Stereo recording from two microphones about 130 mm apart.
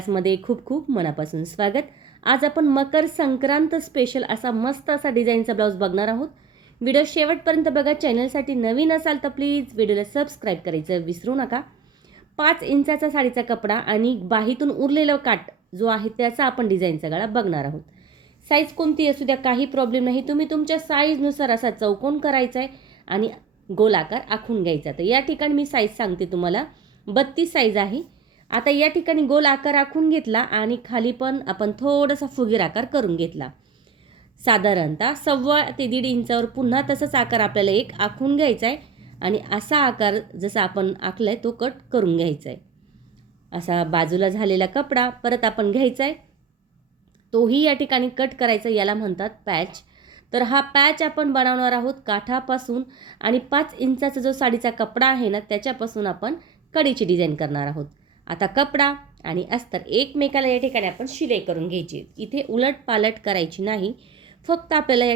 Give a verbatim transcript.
मध्ये खूप खूप मनापासून स्वागत। आज आपण मकर संक्रांत स्पेशल असा मस्त असा डिझाइनचा ब्लाउज बघणार आहोत। व्हिडिओ शेवटपर्यंत बघा। चॅनलसाठी नवीन असाल तर प्लीज व्हिडिओला सबस्क्राइब करायचं विसरू नका। पाच इंचाचा साडीचा कपडा आणि बाहीतून उरलेला काठ जो आहे त्याचा आपण डिझाइनचा गळा बघणार आहोत। साईज कोणती असू द्या काही प्रॉब्लेम नाही, तुम्ही तुमच्या साईजनुसार असा चौकोन करायचा आहे आणि गोलाकार आखून घ्यायचा। तर या ठिकाणी मी साईज सांगते तुम्हाला, बत्तीस साईज आहे। आता या ठिकाणी गोल आकार आखून घेतला आणि खाली पण आपण थोडासा फुगीर आकार करून घेतला। साधारणतः सव्वा ते दीड इंचावर पुन्हा तसाच आकार आपल्याला एक आखून घ्यायचा आहे आणि असा आकार जसा आपण आखलाय तो कट करून घ्यायचा आहे। असा बाजूला झालेला कपडा परत आपण घ्यायचा आहे, तोही या ठिकाणी कट करायचा, याला म्हणतात पॅच। तर हा पॅच आपण बनवणार आहोत काठापासून आणि पाच इंचाचा जो साडीचा कपडा आहे ना त्याच्यापासून आपण कडीची डिझाइन करणार आहोत। आता कपडा आणि अस्तर एकमेकाला या ठिकाणी आपण शिलाई करून घ्यायची। इथे उलट पालट करायची नाही, फक्त आपल्याला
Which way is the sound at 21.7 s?
35° right (ahead or behind).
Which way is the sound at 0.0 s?
35° right (ahead or behind).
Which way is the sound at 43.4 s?
45° right (ahead or behind).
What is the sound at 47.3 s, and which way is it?
A woman's voice, 40° right (ahead or behind).